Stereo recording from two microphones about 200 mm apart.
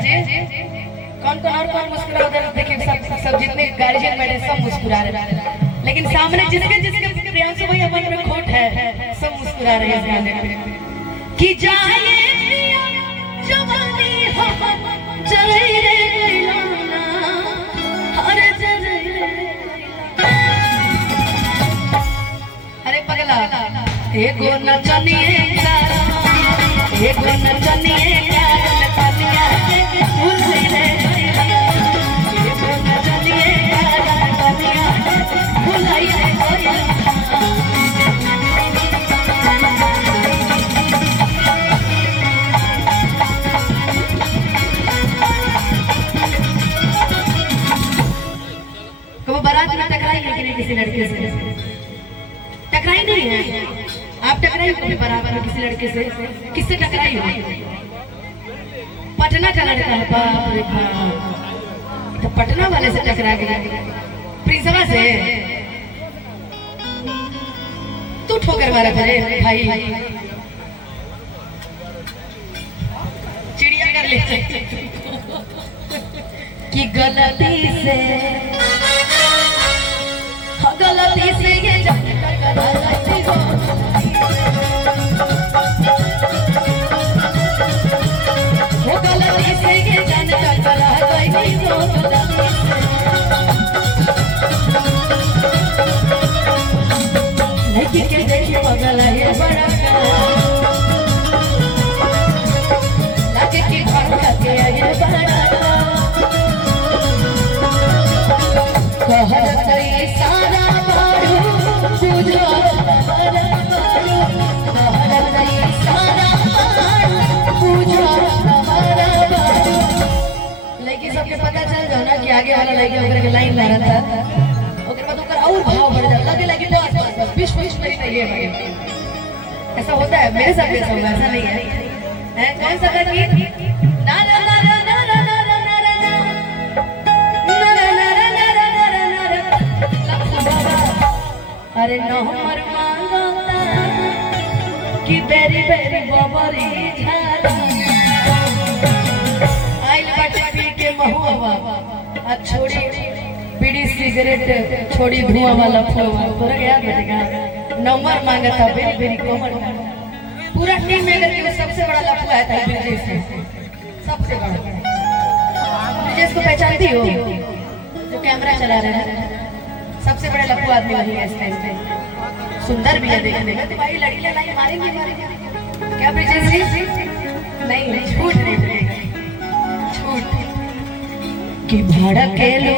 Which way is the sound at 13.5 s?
70° right (ahead or behind).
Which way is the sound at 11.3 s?
70° right (ahead or behind).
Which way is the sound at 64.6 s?
65° right (ahead or behind).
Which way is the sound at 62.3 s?
65° right (ahead or behind).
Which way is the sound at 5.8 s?
65° right (ahead or behind).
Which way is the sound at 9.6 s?
65° right (ahead or behind).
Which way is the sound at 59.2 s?
65° right (ahead or behind).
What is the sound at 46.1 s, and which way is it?
Music, 70° right (ahead or behind).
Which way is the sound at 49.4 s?
70° right (ahead or behind).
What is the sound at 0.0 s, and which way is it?
Music, 65° right (ahead or behind).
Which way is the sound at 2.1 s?
65° right (ahead or behind).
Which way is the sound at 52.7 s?
65° right (ahead or behind).